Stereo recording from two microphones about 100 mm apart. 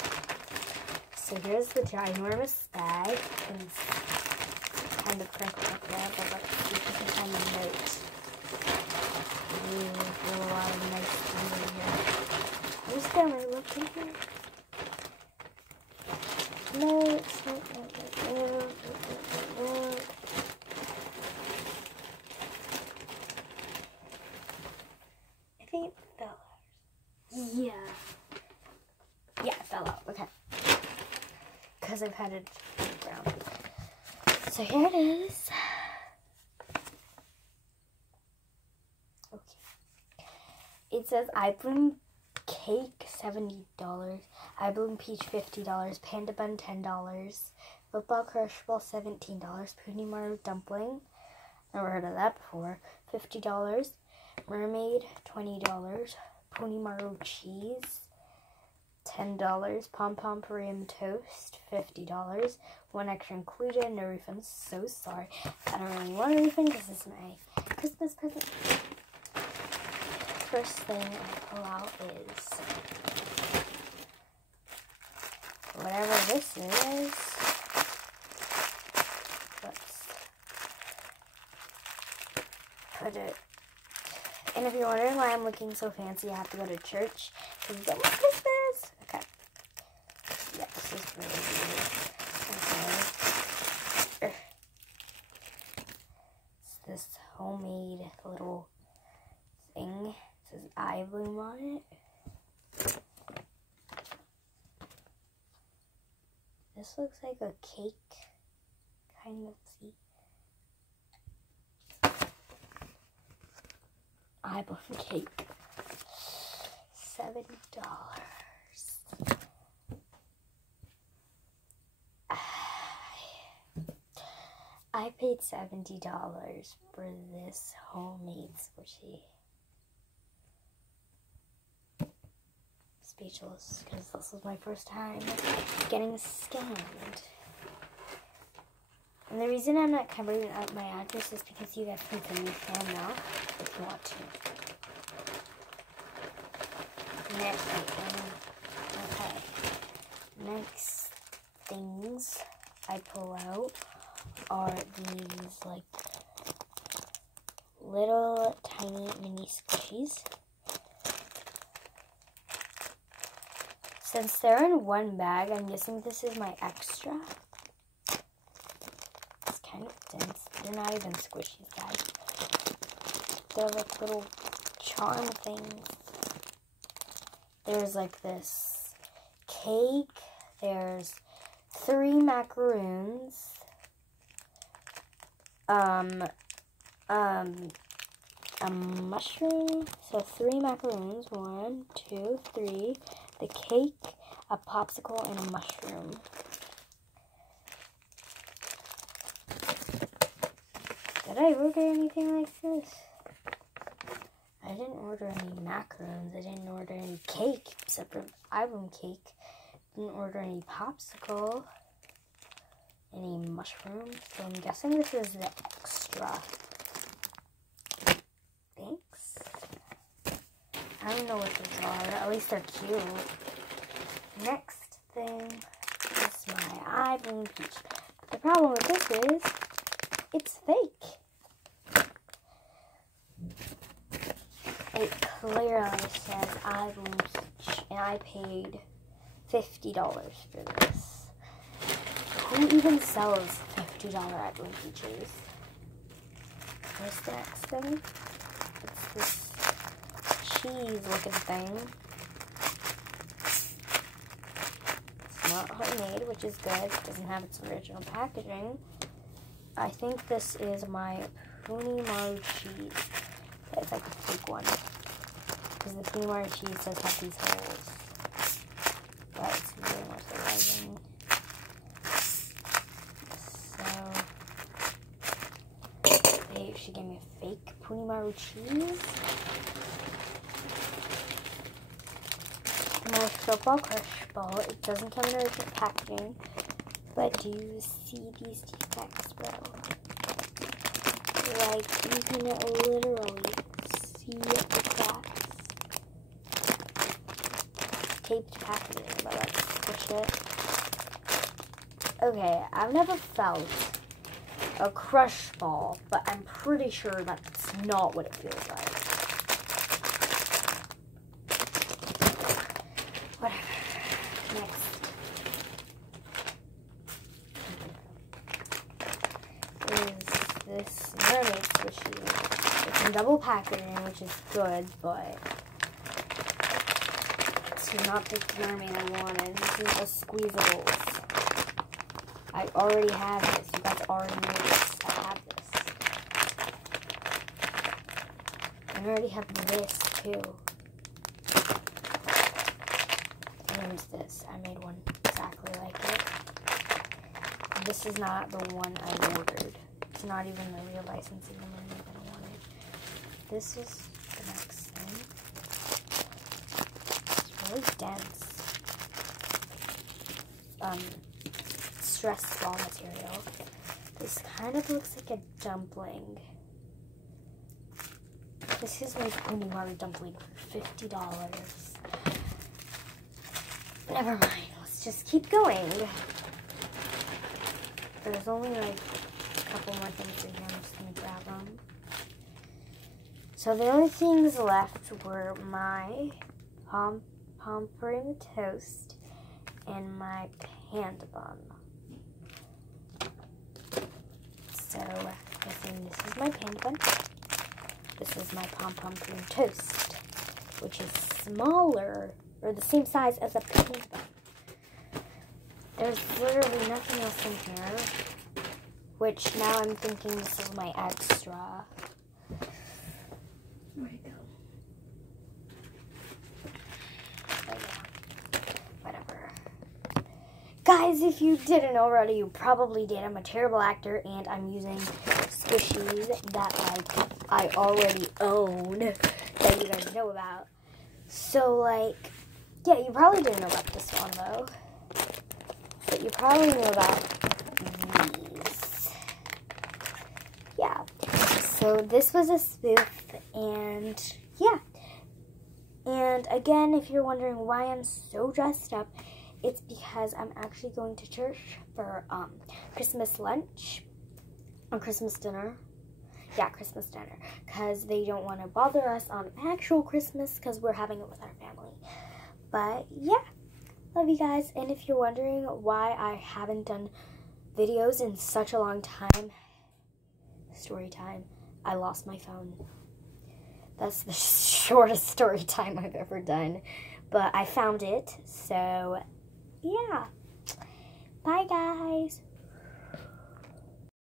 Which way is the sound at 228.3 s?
5° left (ahead or behind).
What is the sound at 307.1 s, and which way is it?
Speech, 5° left (ahead or behind).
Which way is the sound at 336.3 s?
10° right (ahead or behind).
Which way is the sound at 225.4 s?
30° right (ahead or behind).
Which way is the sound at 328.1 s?
10° left (ahead or behind).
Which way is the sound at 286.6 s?
20° right (ahead or behind).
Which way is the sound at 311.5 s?
20° right (ahead or behind).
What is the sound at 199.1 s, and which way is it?
Crumpling, 15° left (ahead or behind).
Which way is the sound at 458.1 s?
25° left (ahead or behind).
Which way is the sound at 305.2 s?
Centre (ahead or behind).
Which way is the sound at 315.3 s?
70° right (ahead or behind).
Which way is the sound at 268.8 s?
20° right (ahead or behind).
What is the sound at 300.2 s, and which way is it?
Speech, 15° right (ahead or behind).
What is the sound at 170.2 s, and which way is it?
Crumpling, 15° right (ahead or behind).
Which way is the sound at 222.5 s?
10° left (ahead or behind).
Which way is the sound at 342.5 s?
5° right (ahead or behind).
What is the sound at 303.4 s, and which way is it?
Speech, 5° right (ahead or behind).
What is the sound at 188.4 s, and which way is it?
Crumpling, centre (ahead or behind).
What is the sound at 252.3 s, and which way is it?
Tearing, 25° right (ahead or behind).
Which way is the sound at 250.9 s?
20° right (ahead or behind).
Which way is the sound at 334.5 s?
15° right (ahead or behind).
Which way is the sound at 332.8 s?
15° right (ahead or behind).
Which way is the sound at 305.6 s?
10° right (ahead or behind).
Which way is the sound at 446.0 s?
15° left (ahead or behind).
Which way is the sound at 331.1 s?
30° right (ahead or behind).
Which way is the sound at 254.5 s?
15° right (ahead or behind).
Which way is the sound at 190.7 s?
Centre (ahead or behind).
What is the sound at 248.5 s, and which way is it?
Crumpling, 25° right (ahead or behind).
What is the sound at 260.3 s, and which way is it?
Speech, 5° left (ahead or behind).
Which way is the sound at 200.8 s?
15° right (ahead or behind).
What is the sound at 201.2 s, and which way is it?
Speech, centre (ahead or behind).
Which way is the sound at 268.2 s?
30° right (ahead or behind).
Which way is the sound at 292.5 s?
55° right (ahead or behind).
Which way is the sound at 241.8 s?
50° right (ahead or behind).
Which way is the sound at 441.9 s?
Centre (ahead or behind).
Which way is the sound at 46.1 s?
10° right (ahead or behind).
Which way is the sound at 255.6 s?
Centre (ahead or behind).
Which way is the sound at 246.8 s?
Centre (ahead or behind).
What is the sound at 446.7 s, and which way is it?
A woman's voice, 10° left (ahead or behind).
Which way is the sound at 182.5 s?
Centre (ahead or behind).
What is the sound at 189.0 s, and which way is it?
Speech, 5° right (ahead or behind).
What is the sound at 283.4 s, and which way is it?
Speech, 20° left (ahead or behind).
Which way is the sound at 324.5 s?
10° right (ahead or behind).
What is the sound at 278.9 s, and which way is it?
Speech, 40° right (ahead or behind).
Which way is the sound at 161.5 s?
25° right (ahead or behind).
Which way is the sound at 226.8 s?
10° left (ahead or behind).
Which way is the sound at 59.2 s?
5° right (ahead or behind).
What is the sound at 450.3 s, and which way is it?
A woman's voice, 15° left (ahead or behind).